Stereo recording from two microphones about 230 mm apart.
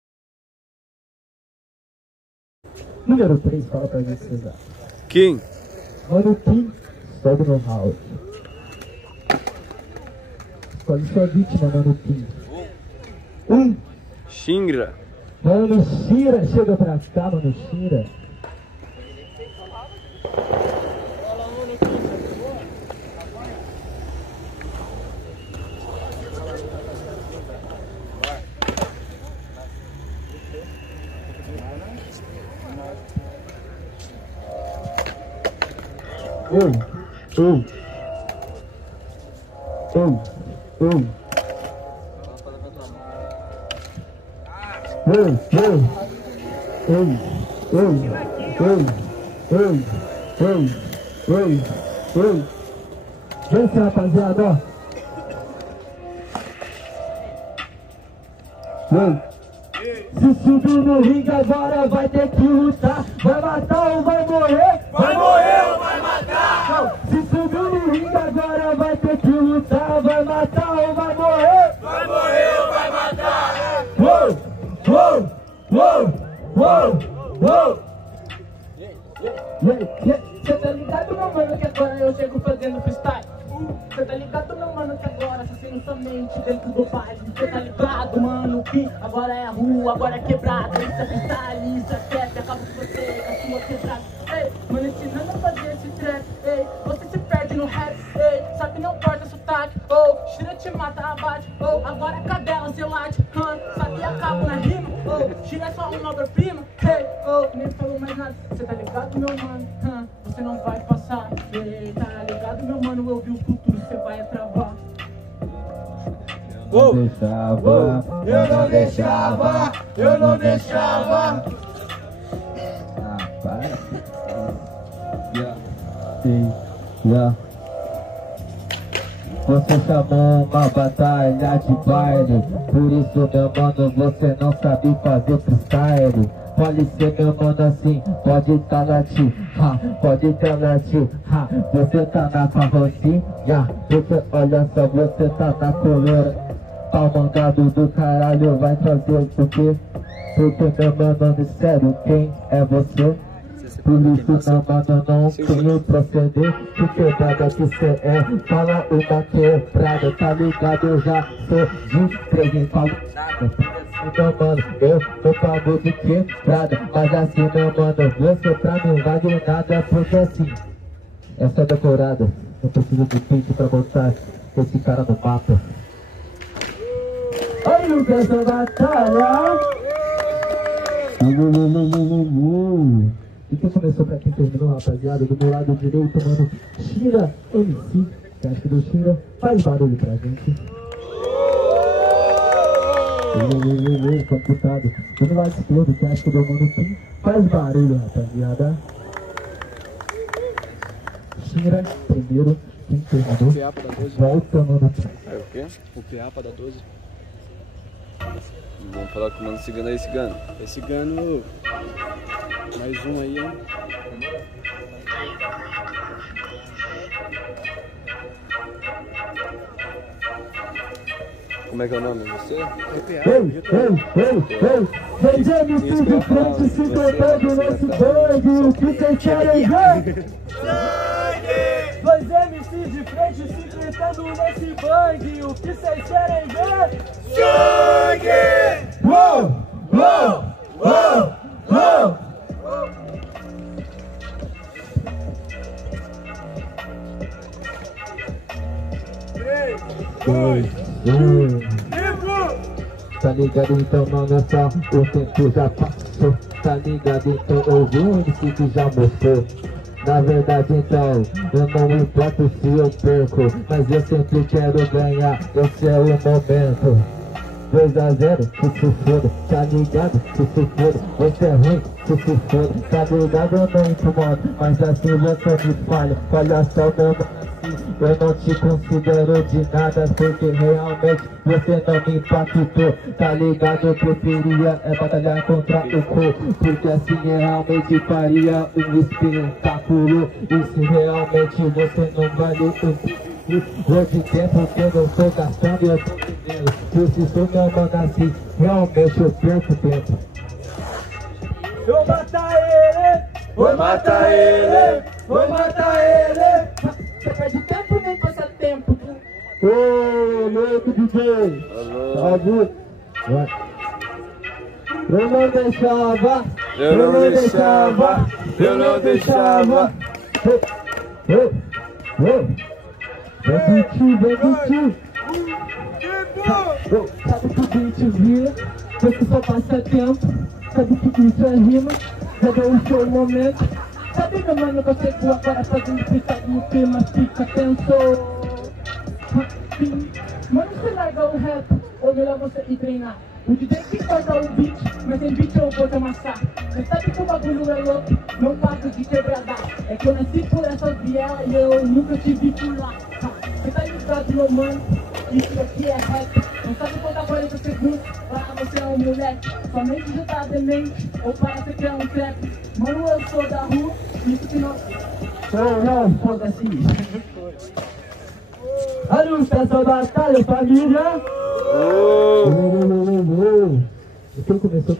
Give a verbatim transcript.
Número três, fala pra gente, César. Kim. Mano, Kim, sobe no round. Escolhe sua vítima, mano, Kim. Um. Shinra. Mano, Shira, chega pra cá, mano, Shira. Um, um, um, um, um, um, um, um, um, um, um, um. Vence, rapaziada, ó. Um. Se subir no ringue agora vai ter que lutar. Vai matar ou vai morrer? Vai morrer ou vai matar? Se subir no ringue agora vai ter que lutar. Vai matar ou vai morrer? Vai morrer ou vai matar? Uou, uou, uou, uou, uou. Cê tá ligado não, mano, que agora eu chego fazendo freestyle. Cê tá ligado não, mano, que agora assassino somente dentro do baile. Cê tá ligado, mano, que agora é a rua, agora é quebrada. Isso é freestyle, isso é trap, acaba com você, com a sua quebrada. Ei, mano, ensinando a fazer esse trap, ei, você se perde no rap, ei, sabe não corta sotaque, oh, Shira te mata, abate, oh, agora a cadela se late, hum, sabe acaba na rima, oh, Shira é só uma obra-prima, ei, oh, nem falou mais nada, cê tá ligado, meu mano, hum, você não vai passar, ei, tá ligado, meu mano, eu vi o futuro, cê vai travar. Eu não deixava, eu não deixava, eu não deixava. Rapaz. Yeah. Você chamou uma batalha de baile, por isso, meu mano, você não sabe fazer freestyle. Pode ser, meu mano, assim, pode tá latir, ha, pode tá latir, ha. Você tá na carrocinha, você, olha só, você tá na coleira. Pau mandado do caralho, vai fazer o quê? Porque, meu mano, sério, quem é você? Por isso, não, mano, não tenho proceder. Que quebrada que cê é, fala uma quebrada. Tá ligado, eu já sou de três em falo. Meu mano, eu tô pago de quebrada. Mas assim, meu mano, você pra mim vale nada. Porque assim, essa é decorada. Não preciso de pinto pra botar esse cara no mapa. Olha o que essa batalha! E quem começou pra quem terminou, rapaziada? Do meu lado direito, mano, Shira M C. Quem acha que do Shira? Faz barulho pra gente. Computado. Do meu lado esquerdo, quem acha que do mano Kim? Faz barulho, rapaziada. Shira, primeiro, quem terminou? Volta, mano. Aí o quê? O P A pra dar doze. Vamos falar com o mano cigano aí, cigano. É cigano. Mais um aí, hein? Como é que é o nome de você? G T A. Vendemos tudo pronto, se tratando do nosso bando. O que vocês querem ver? Dois M Cs de frente se enfrentando nesse bang. O que vocês querem ver? Sangue! Uou! Uou! Uou! Uou! três, dois, um. Tá ligado então, malnação, o tempo já passou. Tá ligado então, ouviu o M C que já mostrou. Na verdade então, eu não importo se eu perco, mas eu sempre quero ganhar, esse é o momento. dois a zero, que se foda, tá ligado, que se foda, você é ruim, que se foda, tá ligado, eu não incomodo, mas assim você me falha, olha só meu mano, eu não te considero de nada, porque realmente você não me impactou, tá ligado, eu preferia é batalhar contra o corpo, porque assim realmente faria um espetáculo, e se realmente você não vale o hoje tempo que eu não tô gastando e eu tô vendendo. Eu se sou meu mano assim, realmente eu perco tempo. Eu matar ele, vou matar ele, vou matar ele. Você perde tempo nem passa tempo. Ô, louco D J. Alô. Vai. Eu não deixava, eu não deixava, eu não deixava. Ô, ô, ô. Vem de ti, vem de ti. Sabe que o beat vira, você só passa tempo. Sabe que isso é rima, já deu o seu momento. Sabe meu mano, você chegou agora fazendo fritado no clima, fica tenso. Mano, você larga o rap, ou melhor você ir treinar. O D J que corta o beat, mas sem beat eu vou te amassar. Você sabe que o bagulho é louco, não passo de quebradar. É que eu nasci por essas vielas e eu nunca te vi por lá. Você tá ligado, meu mano, isso aqui é rap. Não sabe contar quarenta segundos, para você é um moleque. Somente já tá demente, ou para você que é um trap. Mano, eu sou da rua, isso que não... Sou não, foda-se. A luz dessa batalha, família. Oh. Oh, oh, oh, oh. Então começou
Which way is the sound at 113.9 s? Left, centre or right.
Centre.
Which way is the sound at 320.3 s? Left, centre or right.
Left.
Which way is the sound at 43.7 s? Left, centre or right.
Right.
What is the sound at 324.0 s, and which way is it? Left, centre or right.
Speech, centre.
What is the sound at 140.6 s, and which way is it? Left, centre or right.
Speech, centre.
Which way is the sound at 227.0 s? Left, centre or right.
Centre.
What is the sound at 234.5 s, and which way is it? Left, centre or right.
Music, centre.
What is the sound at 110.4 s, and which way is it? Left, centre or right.
Music, centre.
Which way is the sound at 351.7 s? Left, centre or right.
Centre.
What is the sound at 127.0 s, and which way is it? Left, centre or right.
Speech, left.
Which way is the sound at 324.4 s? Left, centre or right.
Centre.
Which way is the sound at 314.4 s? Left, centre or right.
Centre.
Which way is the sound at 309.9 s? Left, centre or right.
Centre.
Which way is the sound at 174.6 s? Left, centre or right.
Centre.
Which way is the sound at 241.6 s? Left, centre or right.
Centre.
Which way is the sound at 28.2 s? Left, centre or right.
Right.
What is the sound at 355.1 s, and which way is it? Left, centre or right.
Speech, left.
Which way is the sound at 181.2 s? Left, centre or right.
Centre.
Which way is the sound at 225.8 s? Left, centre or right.
Centre.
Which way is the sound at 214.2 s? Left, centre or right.
Centre.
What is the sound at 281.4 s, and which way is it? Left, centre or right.
Music, centre.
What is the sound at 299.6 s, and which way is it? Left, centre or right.
Music, centre.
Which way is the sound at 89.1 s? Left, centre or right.
Centre.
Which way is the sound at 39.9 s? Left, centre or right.
Centre.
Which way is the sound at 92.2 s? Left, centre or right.
Left.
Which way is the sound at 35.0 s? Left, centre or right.
Right.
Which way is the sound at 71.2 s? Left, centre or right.
Centre.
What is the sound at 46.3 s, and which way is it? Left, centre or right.
Music, right.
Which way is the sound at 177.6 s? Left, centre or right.
Centre.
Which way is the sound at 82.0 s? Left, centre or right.
Centre.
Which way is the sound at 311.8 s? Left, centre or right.
Centre.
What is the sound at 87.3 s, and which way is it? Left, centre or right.
Music, centre.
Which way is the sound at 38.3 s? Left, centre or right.
Right.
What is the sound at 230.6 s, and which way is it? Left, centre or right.
Crowd, centre.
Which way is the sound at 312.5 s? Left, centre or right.
Centre.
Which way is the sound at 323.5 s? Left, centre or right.
Centre.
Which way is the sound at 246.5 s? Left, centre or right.
Centre.